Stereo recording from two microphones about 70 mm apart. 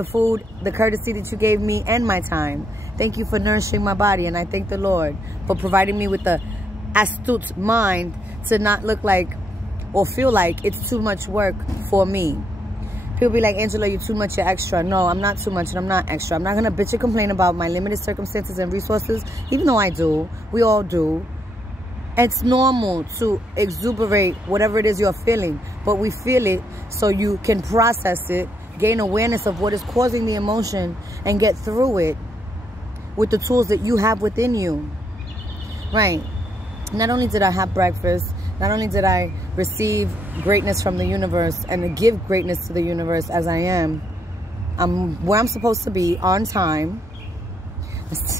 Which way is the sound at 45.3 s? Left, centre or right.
Right.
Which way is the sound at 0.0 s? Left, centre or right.
Right.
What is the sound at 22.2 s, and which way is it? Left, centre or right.
Speech, right.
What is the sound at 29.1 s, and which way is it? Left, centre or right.
Speech, right.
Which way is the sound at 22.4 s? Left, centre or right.
Right.